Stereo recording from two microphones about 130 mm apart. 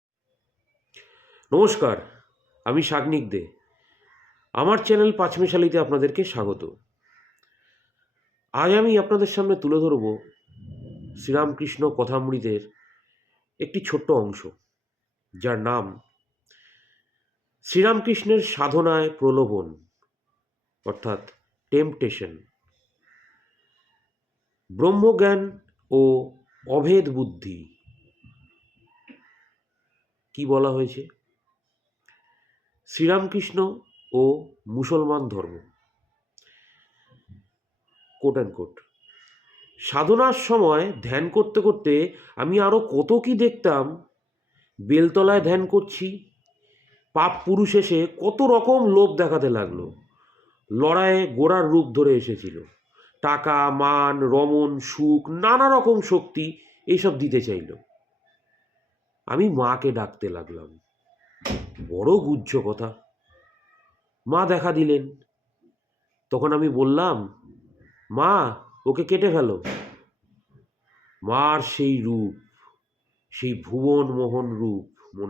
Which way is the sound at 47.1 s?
20° right (ahead or behind).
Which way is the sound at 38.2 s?
20° right (ahead or behind).